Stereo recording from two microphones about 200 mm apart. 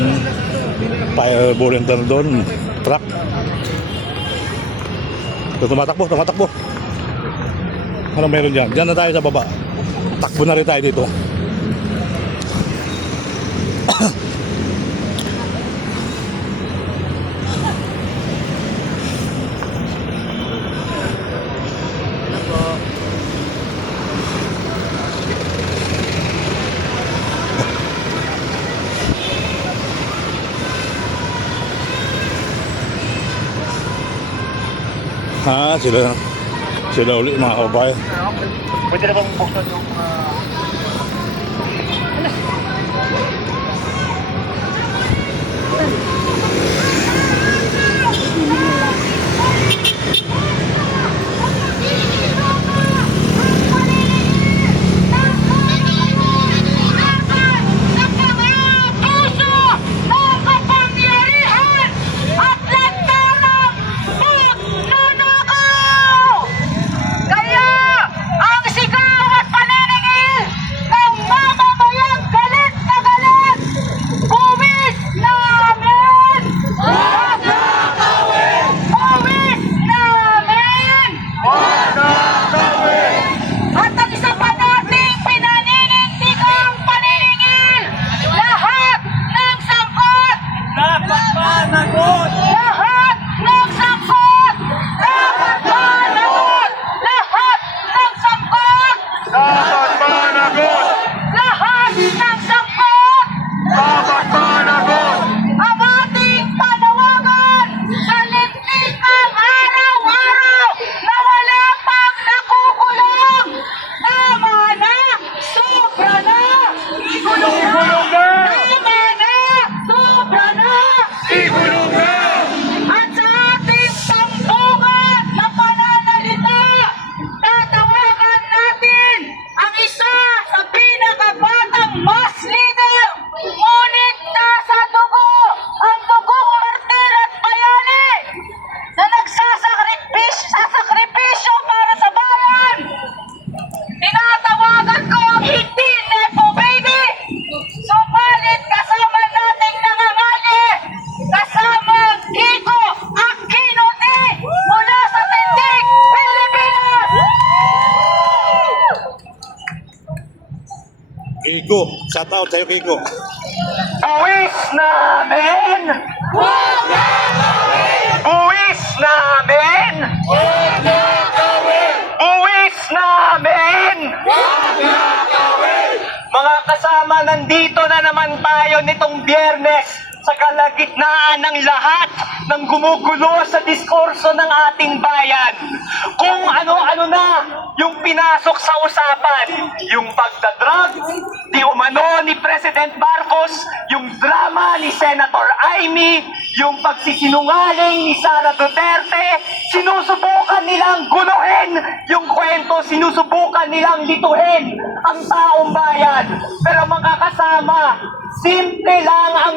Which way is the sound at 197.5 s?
5° right (ahead or behind).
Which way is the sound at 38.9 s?
45° right (ahead or behind).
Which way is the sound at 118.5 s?
30° left (ahead or behind).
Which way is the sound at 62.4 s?
25° left (ahead or behind).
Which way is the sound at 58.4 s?
30° left (ahead or behind).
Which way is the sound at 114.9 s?
65° left (ahead or behind).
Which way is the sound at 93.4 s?
Centre (ahead or behind).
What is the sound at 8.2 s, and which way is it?
A man's voice, 35° left (ahead or behind).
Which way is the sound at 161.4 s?
20° left (ahead or behind).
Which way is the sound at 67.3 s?
Centre (ahead or behind).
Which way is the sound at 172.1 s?
5° right (ahead or behind).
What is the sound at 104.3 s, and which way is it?
Music, 10° left (ahead or behind).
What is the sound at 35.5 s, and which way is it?
Speech, 25° left (ahead or behind).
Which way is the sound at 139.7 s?
20° right (ahead or behind).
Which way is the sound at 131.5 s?
25° left (ahead or behind).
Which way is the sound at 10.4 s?
25° left (ahead or behind).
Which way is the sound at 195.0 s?
5° right (ahead or behind).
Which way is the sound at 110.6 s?
5° right (ahead or behind).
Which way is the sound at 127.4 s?
40° left (ahead or behind).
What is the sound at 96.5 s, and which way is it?
Crowd, 5° left (ahead or behind).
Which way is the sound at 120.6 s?
60° left (ahead or behind).